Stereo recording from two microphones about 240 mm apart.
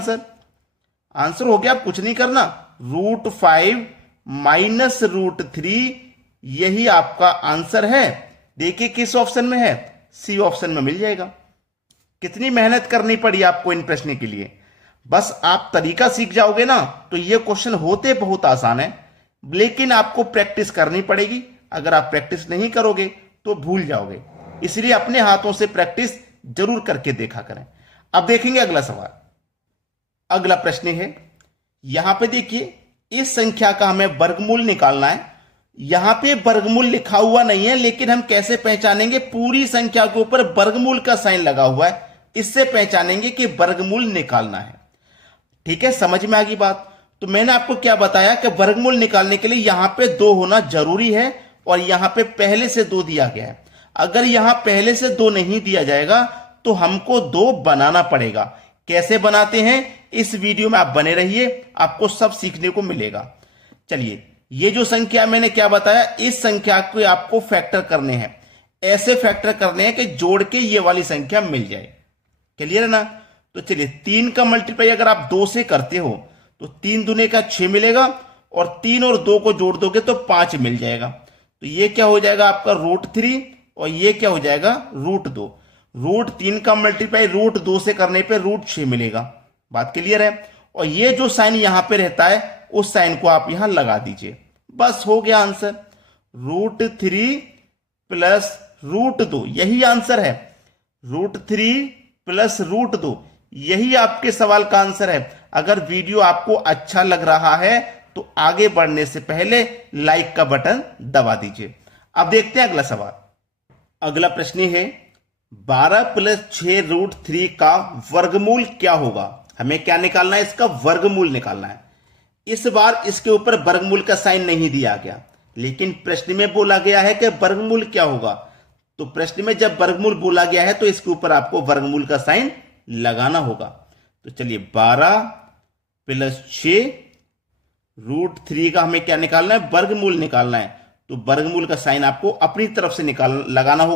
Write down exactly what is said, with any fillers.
Answer answer हो गया, कुछ नहीं करना, root five minus root three, यही आपका आंसर है। देखिए किस ऑप्शन में है, सी ऑप्शन में मिल जाएगा। कितनी मेहनत करनी पड़ी आपको इन प्रश्न के लिए, बस आप तरीका सीख जाओगे ना तो ये क्वेश्चन होते बहुत आसान है, लेकिन आपको प्रैक्टिस करनी पड़ेगी। अगर आप प्रैक्टिस नहीं करोगे तो भूल जाओगे, इसलिए अपने हाथों से प्रैक्टिस जरूर करके देखा करें। अब देखेंगे अगला सवाल। अगला प्रश्न है, यहां पे देखिए इस संख्या का हमें वर्गमूल निकालना है। यहां पे वर्गमूल लिखा हुआ नहीं है, लेकिन हम कैसे पहचानेंगे, पूरी संख्या के ऊपर वर्गमूल का साइन लगा हुआ है, इससे पहचानेंगे कि वर्गमूल निकालना है। ठीक है, समझ में आ गई बात। तो मैंने आपको क्या बताया कि वर्गमूल निकालने के लिए यहां पे दो होना जरूरी है, और यहां पे पहले से दो दिया गया है। अगर यहां पहले से दो नहीं दिया जाएगा तो हमको दो बनाना पड़ेगा। कैसे बनाते हैं इस वीडियो में आप बने रहिए, आपको सब सीखने को मिलेगा। चलिए, ये जो संख्या मैंने क्या बताया, इस संख्या को आपको फैक्टर करने हैं, ऐसे फैक्टर करने हैं कि जोड़ के ये वाली संख्या मिल जाए। क्लियर है ना। तो चलिए, तीन का मल्टीप्लाई अगर आप दो से करते हो तो तीन दुने का छह मिलेगा, और तीन और दो को जोड़ दोगे तो पांच मिल जाएगा। तो ये क्या हो जाएगा आपका रूट थ्री, और ये क्या हो जाएगा रूट दो। रूट तीन का मल्टीप्लाई रूट दो से करने पे रूट छह मिलेगा। बात क्लियर है। और ये जो साइन यहां पे रहता है उस साइन को आप यहां लगा दीजिए, बस हो गया answer. Root three plus root दो, यही आंसर है। रूट थ्री प्लस रूट दो, यही आपके सवाल का आंसर है। अगर वीडियो आपको अच्छा लग रहा है तो आगे बढ़ने से पहले लाइक का बटन दबा दीजिए। अब देखते हैं अगला सवाल। अगला प्रश्न है, बारह प्लस छह रूट थ्री का वर्गमूल क्या होगा। हमें क्या निकालना है, इसका वर्गमूल निकालना है। इस बार इसके ऊपर वर्गमूल का साइन नहीं दिया गया, लेकिन प्रश्न में बोला गया है कि वर्गमूल क्या होगा। तो प्रश्न में जब वर्गमूल बोला गया है तो इसके ऊपर आपको वर्गमूल का साइन लगाना होगा। तो चलिए, बारह प्लस छह रूट थ्री का हमें क्या निकालना है, वर्गमूल निकालना है। तो वर्गमूल का साइन आपको अपनी तरफ से निकाल लगाना होगा।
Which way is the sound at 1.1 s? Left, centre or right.
Centre.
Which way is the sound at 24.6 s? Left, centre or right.
Centre.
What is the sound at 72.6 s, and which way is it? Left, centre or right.
Speech, right.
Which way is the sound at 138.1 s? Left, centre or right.
Centre.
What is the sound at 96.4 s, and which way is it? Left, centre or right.
A man's voice, centre.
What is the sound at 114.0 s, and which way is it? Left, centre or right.
A man's voice, right.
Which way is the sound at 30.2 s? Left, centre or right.
Centre.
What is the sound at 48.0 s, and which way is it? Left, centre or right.
Speech, right.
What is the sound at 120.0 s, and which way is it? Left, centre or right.
A man's voice, centre.